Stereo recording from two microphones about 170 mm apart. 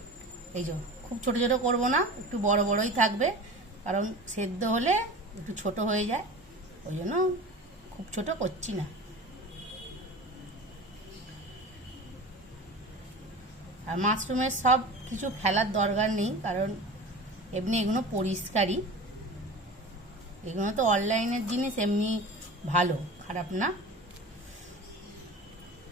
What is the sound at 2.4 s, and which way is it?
A woman's voice, 45° right (ahead or behind).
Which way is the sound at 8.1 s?
45° right (ahead or behind).